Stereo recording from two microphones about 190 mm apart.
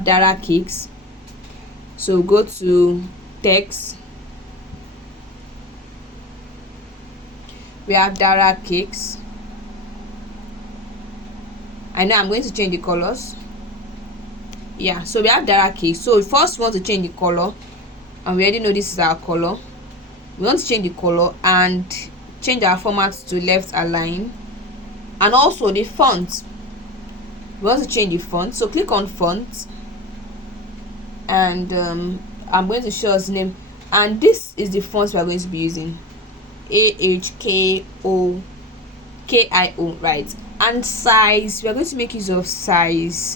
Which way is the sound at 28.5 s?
15° left (ahead or behind).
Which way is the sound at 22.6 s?
30° right (ahead or behind).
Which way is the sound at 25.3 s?
30° right (ahead or behind).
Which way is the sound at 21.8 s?
15° left (ahead or behind).